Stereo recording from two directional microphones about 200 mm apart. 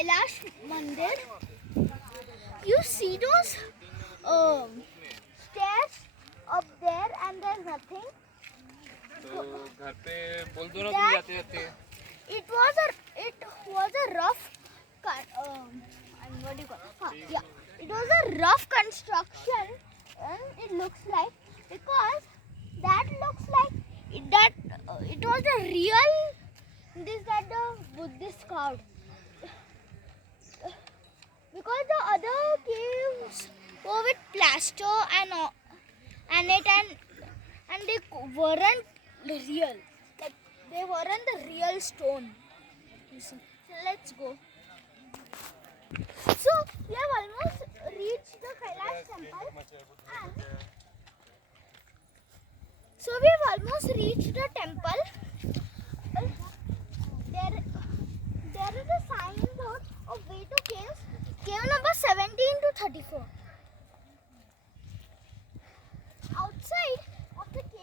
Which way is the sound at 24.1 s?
30° left (ahead or behind).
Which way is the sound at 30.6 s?
5° right (ahead or behind).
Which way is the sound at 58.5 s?
10° right (ahead or behind).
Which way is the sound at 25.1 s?
15° left (ahead or behind).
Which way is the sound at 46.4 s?
10° right (ahead or behind).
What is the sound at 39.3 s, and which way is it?
Speech, 50° left (ahead or behind).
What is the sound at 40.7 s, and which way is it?
A woman's voice, 15° left (ahead or behind).